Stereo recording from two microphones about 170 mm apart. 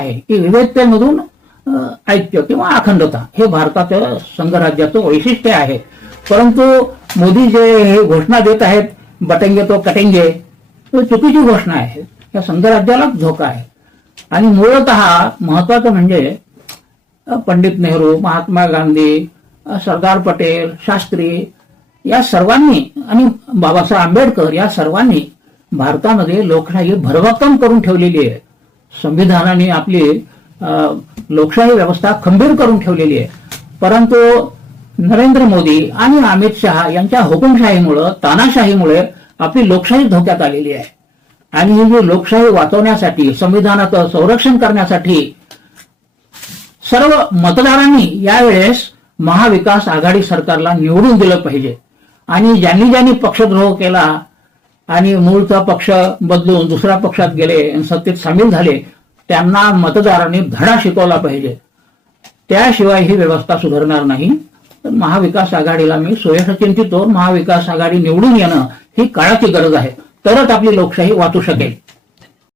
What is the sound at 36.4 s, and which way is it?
Speech, 15° right (ahead or behind).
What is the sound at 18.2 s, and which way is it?
Speech, 15° right (ahead or behind).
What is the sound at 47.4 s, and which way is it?
Speech, 15° right (ahead or behind).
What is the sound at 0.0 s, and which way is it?
Speech, 15° right (ahead or behind).